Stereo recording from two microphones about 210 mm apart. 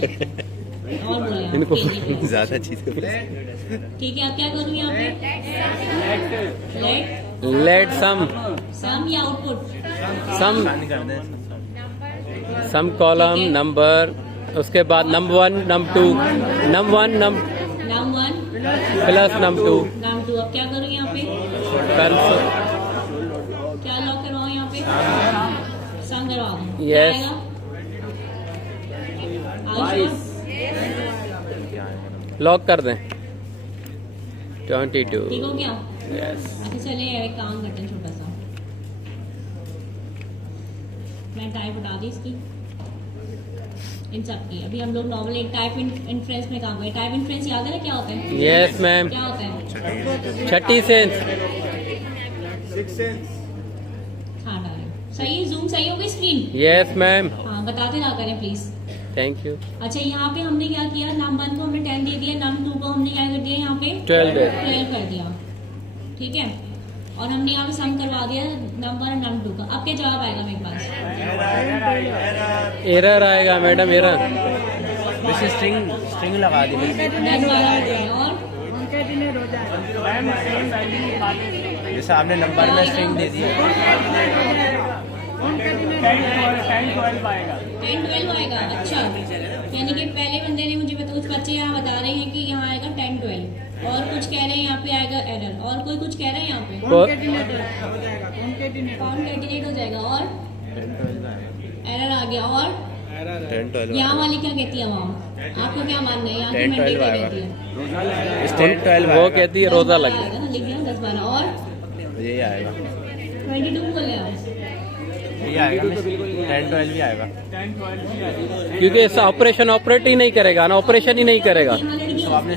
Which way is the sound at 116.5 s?
50° left (ahead or behind).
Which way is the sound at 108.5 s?
45° left (ahead or behind).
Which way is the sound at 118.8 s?
25° right (ahead or behind).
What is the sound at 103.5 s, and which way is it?
A man's voice, 40° left (ahead or behind).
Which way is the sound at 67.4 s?
25° left (ahead or behind).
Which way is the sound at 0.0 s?
40° left (ahead or behind).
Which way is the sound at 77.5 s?
25° left (ahead or behind).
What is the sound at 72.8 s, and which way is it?
A man's voice, 25° right (ahead or behind).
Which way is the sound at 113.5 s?
50° right (ahead or behind).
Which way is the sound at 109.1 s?
25° right (ahead or behind).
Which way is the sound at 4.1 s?
25° left (ahead or behind).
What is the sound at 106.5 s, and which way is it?
Speech, 50° left (ahead or behind).